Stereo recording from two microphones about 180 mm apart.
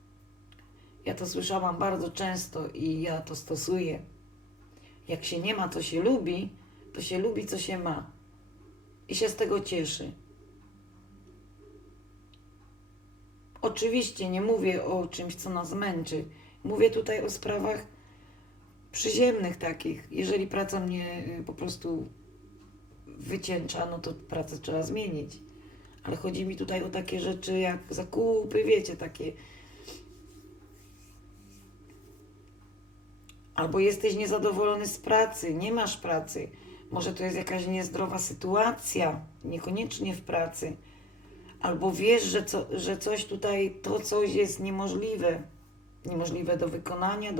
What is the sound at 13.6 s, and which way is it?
Speech, 50° left (ahead or behind).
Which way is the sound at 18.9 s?
50° left (ahead or behind).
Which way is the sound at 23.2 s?
50° left (ahead or behind).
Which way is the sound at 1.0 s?
50° left (ahead or behind).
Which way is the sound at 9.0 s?
45° left (ahead or behind).